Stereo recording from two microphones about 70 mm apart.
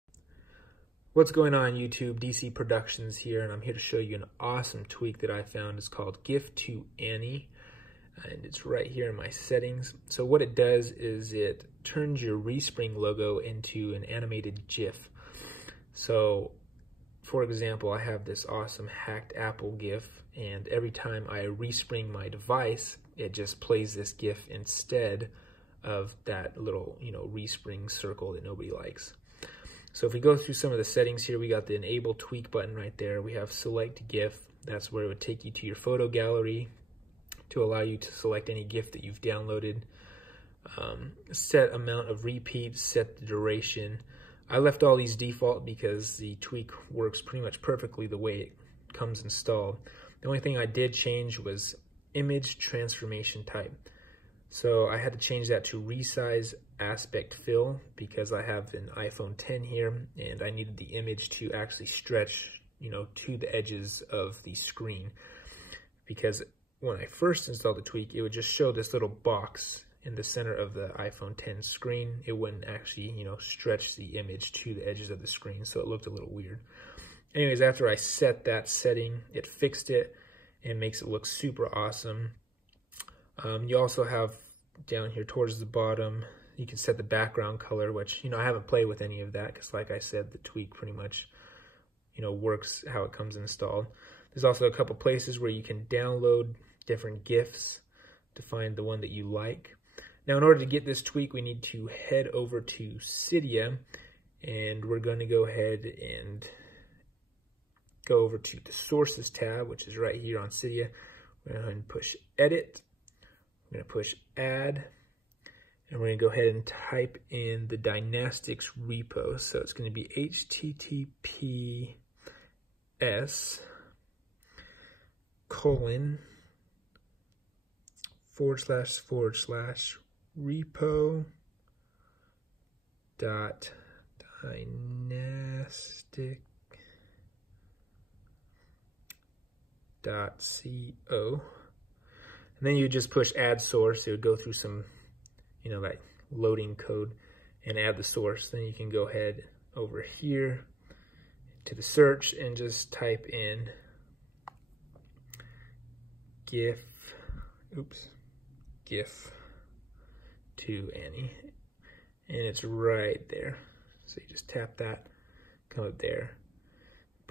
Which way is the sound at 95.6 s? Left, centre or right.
Right.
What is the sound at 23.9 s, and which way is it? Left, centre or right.
Speech, centre.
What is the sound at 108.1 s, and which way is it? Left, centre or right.
Speech, right.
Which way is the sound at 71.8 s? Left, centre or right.
Right.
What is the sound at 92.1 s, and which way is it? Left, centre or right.
Speech, right.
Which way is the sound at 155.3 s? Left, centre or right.
Right.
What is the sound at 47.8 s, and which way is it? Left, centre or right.
Speech, right.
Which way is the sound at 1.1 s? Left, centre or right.
Right.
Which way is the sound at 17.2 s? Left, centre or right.
Right.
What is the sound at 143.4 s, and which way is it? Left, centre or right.
Speech, right.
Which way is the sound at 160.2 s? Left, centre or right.
Right.